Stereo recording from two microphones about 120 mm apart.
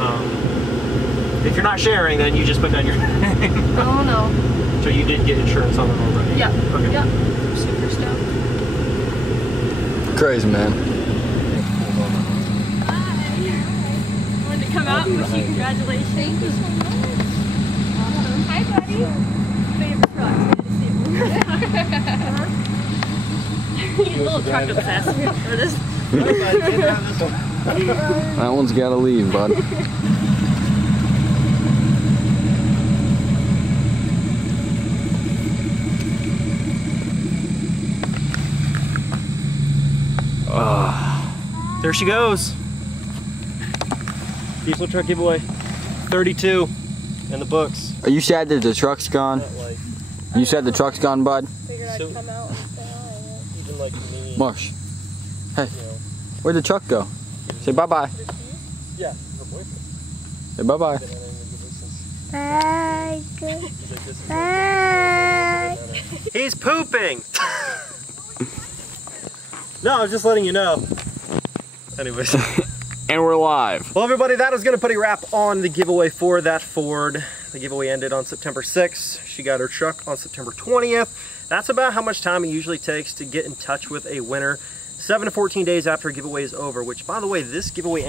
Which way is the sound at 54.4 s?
40° right (ahead or behind).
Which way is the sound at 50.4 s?
15° right (ahead or behind).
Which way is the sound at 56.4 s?
20° right (ahead or behind).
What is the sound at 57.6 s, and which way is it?
Speech, centre (ahead or behind).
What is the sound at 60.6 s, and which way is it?
Speech, 25° right (ahead or behind).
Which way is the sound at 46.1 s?
15° left (ahead or behind).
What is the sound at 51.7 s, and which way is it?
Speech, 40° right (ahead or behind).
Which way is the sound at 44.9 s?
40° left (ahead or behind).